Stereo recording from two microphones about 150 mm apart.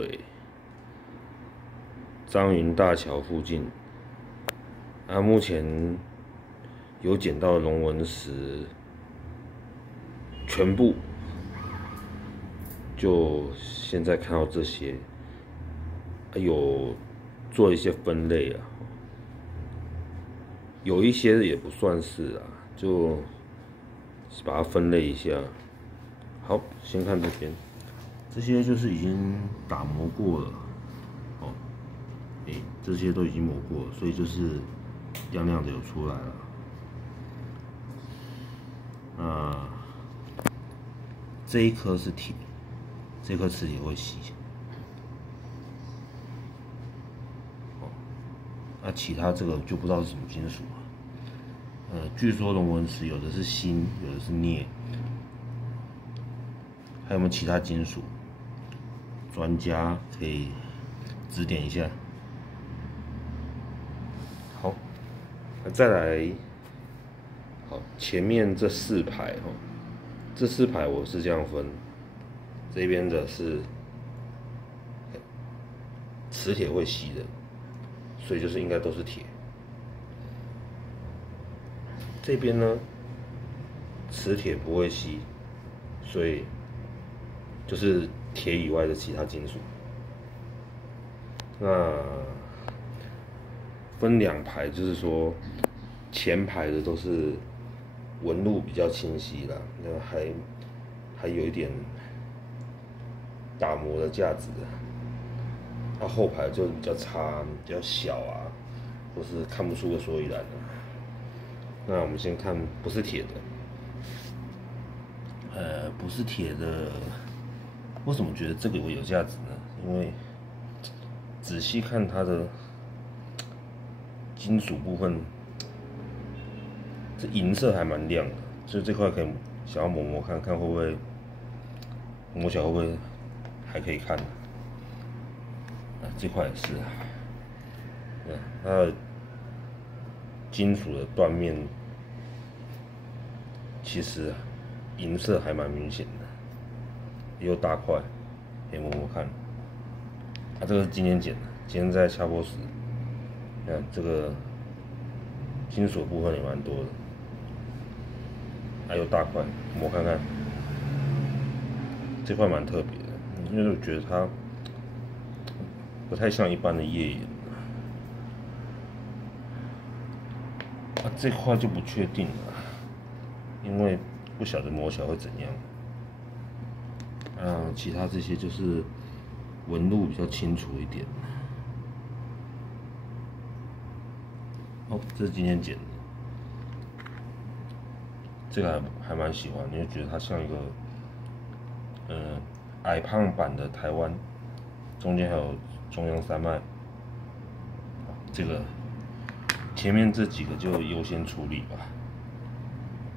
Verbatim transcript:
对，彰云大桥附近，啊，目前有捡到龙纹石，全部就现在看到这些，啊、有做一些分类啊，有一些也不算是啊，就把它分类一下。好，先看这边。 这些就是已经打磨过了，哦，哎、欸，这些都已经磨过了，所以就是亮亮的有出来了。那这一颗是铁，这颗瓷也会吸。哦，那其他这个就不知道是什么金属了。呃，据说龙纹石有的是锌，有的是镍，还有没有其他金属？ 专家可以指点一下。好，那再来，好，前面这四排哈，这四排我是这样分，这边的是磁铁会吸的，所以就是应该都是铁。这边呢，磁铁不会吸，所以就是 铁以外的其他金属，那分两排，就是说前排的都是纹路比较清晰啦，那还还有一点打磨的价值，那后排就比较差，比较小啊，或是看不出个所以然的。那我们先看不是铁的，呃，不是铁的。 为什么觉得这个会有价值呢？因为仔细看它的金属部分，这银色还蛮亮的，所以这块可以想要磨磨看看会不会磨起来会不会还可以看。啊，这块也是，嗯，它的金属的断面其实银色还蛮明显的。 也有大块，可以摸摸看。啊，这个是今天捡的，今天在下坡时，看这个金属部分也蛮多的，还有大块，摸看看。这块蛮特别的，因为我觉得它不太像一般的页岩。啊，这块就不确定了，因为不晓得摸起来会怎样。 嗯，其他这些就是纹路比较清楚一点。哦，这是今天剪的，这个还还蛮喜欢，因为觉得它像一个，呃，矮胖版的台湾，中间还有中央山脉。这个前面这几个就优先处理吧。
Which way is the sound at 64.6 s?
10° left (ahead or behind).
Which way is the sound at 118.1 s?
10° left (ahead or behind).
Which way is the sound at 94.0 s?
5° left (ahead or behind).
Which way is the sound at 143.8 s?
10° left (ahead or behind).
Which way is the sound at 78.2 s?
5° left (ahead or behind).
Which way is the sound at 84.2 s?
10° left (ahead or behind).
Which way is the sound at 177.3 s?
5° left (ahead or behind).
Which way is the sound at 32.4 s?
10° left (ahead or behind).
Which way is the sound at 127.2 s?
10° left (ahead or behind).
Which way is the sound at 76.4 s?
5° left (ahead or behind).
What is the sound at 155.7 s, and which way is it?
Speech, 10° left (ahead or behind).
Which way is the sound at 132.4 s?
5° left (ahead or behind).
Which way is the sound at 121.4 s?
10° left (ahead or behind).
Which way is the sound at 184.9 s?
10° left (ahead or behind).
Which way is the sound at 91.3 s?
10° left (ahead or behind).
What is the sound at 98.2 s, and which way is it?
Speech, centre (ahead or behind).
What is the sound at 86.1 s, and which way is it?
Speech, 10° left (ahead or behind).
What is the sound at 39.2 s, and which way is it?
Speech, 10° left (ahead or behind).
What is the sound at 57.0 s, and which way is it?
Speech, 10° left (ahead or behind).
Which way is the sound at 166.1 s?
5° left (ahead or behind).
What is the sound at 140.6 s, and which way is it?
Speech, 10° left (ahead or behind).